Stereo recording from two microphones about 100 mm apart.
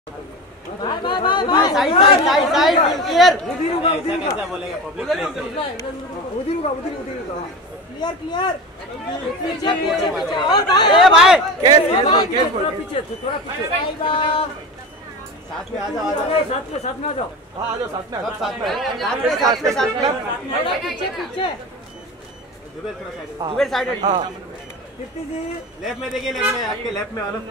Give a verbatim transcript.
भाई भाई भाई भाई side side side side clear उधर रुका उधर कैसा बोलेगा पब्लिक उधर रुका उधर उधर रुका क्लियर क्लियर पीछे पीछे पीछे और भाई ए भाई केस केस बोल पीछे थोड़ा पीछे साथ में आ जाओ आ जाओ साथ में साथ में आ जाओ हां आ जाओ साथ में सब साथ में साथ में साथ में साथ में थोड़ा पीछे पीछे जुबेर थोड़ा साइड जुबेर साइड कीर्ति जी लेफ्ट में देखिए लेफ्ट में आपके लेफ्ट में वाला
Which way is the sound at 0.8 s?
50° left (ahead or behind).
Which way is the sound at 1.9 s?
65° left (ahead or behind).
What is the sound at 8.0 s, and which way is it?
Speech, 45° left (ahead or behind).